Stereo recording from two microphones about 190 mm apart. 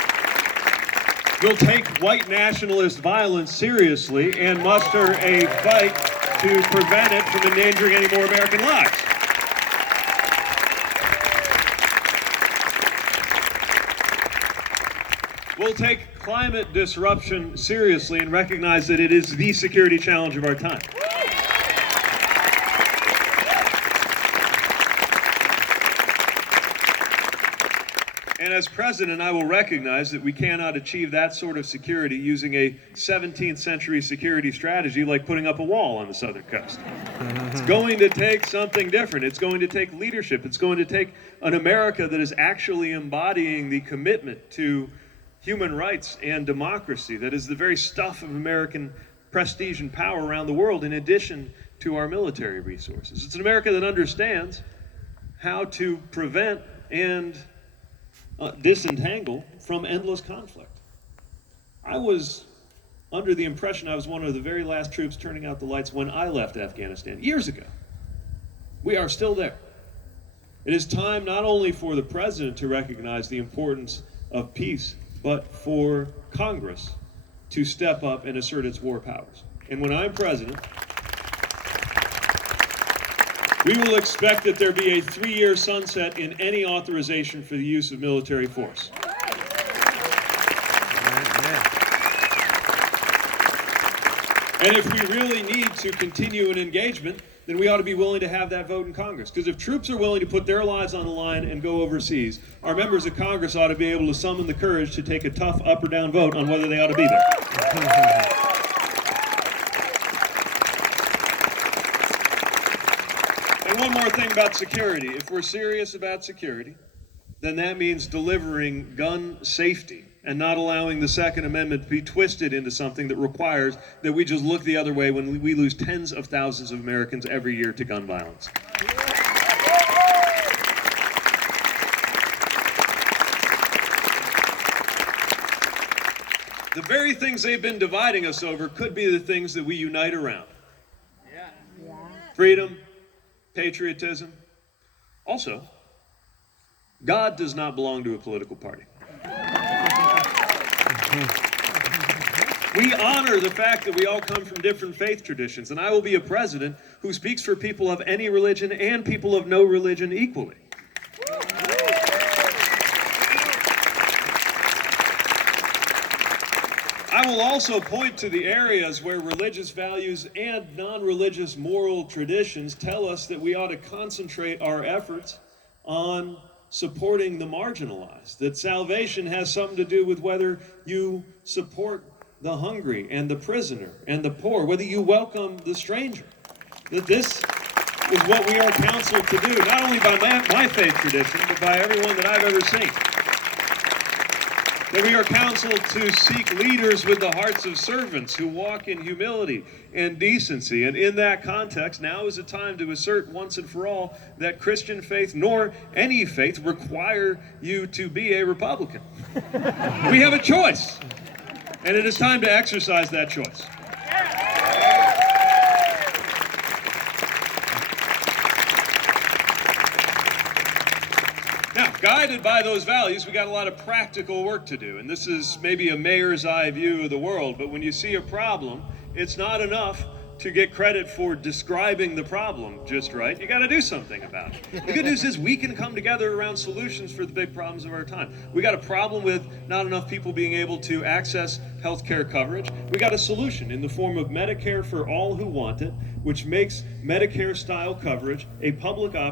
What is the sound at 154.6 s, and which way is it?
A man's voice, 35° right (ahead or behind).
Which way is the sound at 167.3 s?
35° right (ahead or behind).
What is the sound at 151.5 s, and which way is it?
Applause, 65° right (ahead or behind).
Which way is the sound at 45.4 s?
40° right (ahead or behind).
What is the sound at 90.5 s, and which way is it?
Applause, 10° right (ahead or behind).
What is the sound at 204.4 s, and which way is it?
A man's voice, 40° right (ahead or behind).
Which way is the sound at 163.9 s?
50° left (ahead or behind).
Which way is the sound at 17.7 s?
35° right (ahead or behind).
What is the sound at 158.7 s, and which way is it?
Speech, 40° right (ahead or behind).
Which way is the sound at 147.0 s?
35° right (ahead or behind).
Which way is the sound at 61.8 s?
35° right (ahead or behind).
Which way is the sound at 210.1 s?
40° right (ahead or behind).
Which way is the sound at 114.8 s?
40° right (ahead or behind).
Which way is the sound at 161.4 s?
65° right (ahead or behind).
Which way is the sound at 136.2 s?
55° right (ahead or behind).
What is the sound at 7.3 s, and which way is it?
Speech, 65° right (ahead or behind).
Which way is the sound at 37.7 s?
40° right (ahead or behind).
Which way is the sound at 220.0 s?
35° right (ahead or behind).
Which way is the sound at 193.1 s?
65° right (ahead or behind).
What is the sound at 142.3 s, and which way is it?
A man's voice, 35° right (ahead or behind).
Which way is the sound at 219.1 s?
35° right (ahead or behind).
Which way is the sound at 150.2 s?
35° right (ahead or behind).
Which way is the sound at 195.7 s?
70° right (ahead or behind).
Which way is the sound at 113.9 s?
65° right (ahead or behind).